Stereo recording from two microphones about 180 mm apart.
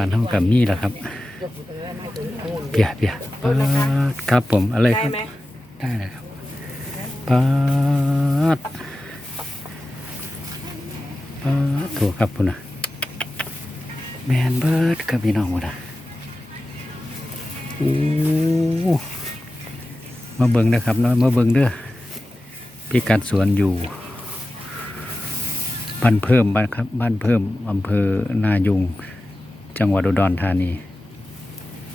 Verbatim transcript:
อันเท่ากับมีแหละครับเปียเปียปาดครับผมอะไรครับได้เลยครับปาดปาดถูกครับคุณนะแมนเบิร์ดครับพี่น้องหมดอ่ะโอ้มาเบิ้งนะครับน้อยมาเบิ้งเด้อพี่การสวนอยู่บ้านเพิ่มบ้านครับบ้านเพิ่มอำเภอนายุงจังหวัดอุดรธานี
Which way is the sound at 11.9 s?
Centre (ahead or behind).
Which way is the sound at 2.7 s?
Centre (ahead or behind).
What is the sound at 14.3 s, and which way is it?
Speech, centre (ahead or behind).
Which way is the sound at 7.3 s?
Centre (ahead or behind).